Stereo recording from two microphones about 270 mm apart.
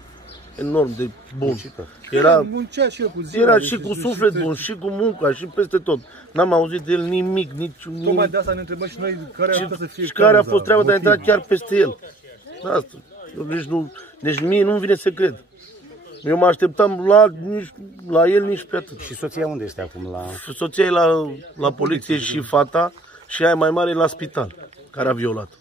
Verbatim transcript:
enorm de bun. Era, era și cu suflet bun, și cu munca, și peste tot. N-am auzit de el nimic, nici nimic. Tocmai de asta ne întrebăm și noi care a fost să fie. Și care a fost treaba de a intra chiar peste el. Asta. Deci, nu, deci mie nu-mi vine să cred. Eu mă așteptam la, nici, la el nici pe atât. Și soția unde este acum? La... Soția e la, la poliție și fata, și aia mai mare e la spital, care a violat.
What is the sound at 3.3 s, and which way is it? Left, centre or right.
A man's voice, centre.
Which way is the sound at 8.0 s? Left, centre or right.
Right.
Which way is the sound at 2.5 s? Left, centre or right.
Right.